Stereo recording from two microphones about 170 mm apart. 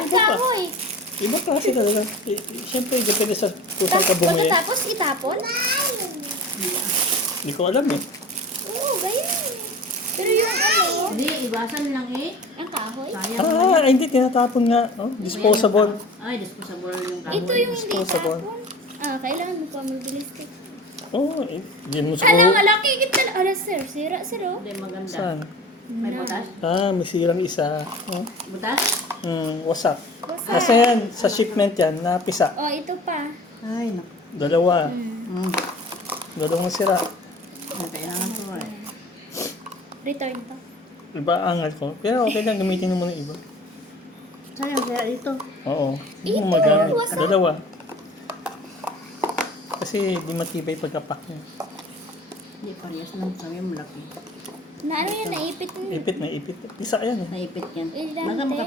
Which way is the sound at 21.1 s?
30° left (ahead or behind).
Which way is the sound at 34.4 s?
25° left (ahead or behind).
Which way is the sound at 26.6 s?
35° left (ahead or behind).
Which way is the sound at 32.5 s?
50° right (ahead or behind).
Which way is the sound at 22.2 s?
50° right (ahead or behind).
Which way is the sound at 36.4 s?
20° left (ahead or behind).